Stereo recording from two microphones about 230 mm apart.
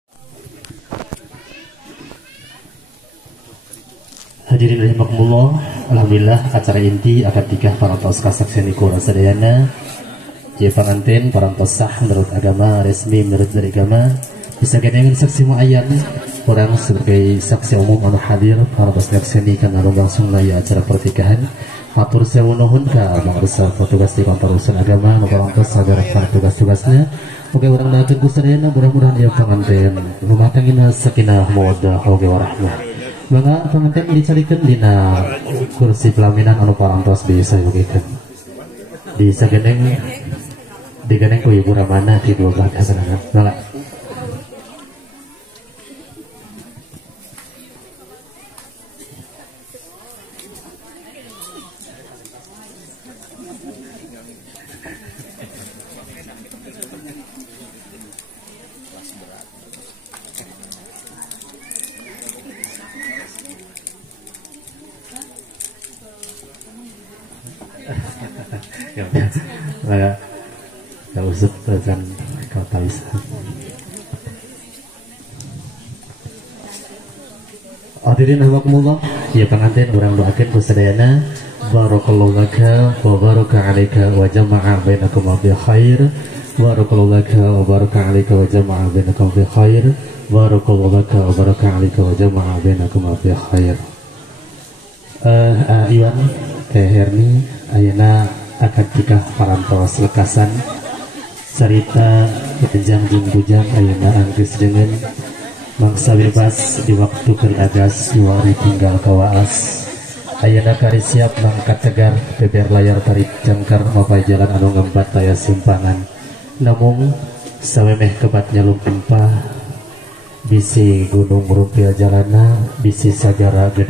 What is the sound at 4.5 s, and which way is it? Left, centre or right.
A man's voice, right.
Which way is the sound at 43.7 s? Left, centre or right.
Right.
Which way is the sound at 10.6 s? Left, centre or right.
Right.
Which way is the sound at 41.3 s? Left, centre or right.
Right.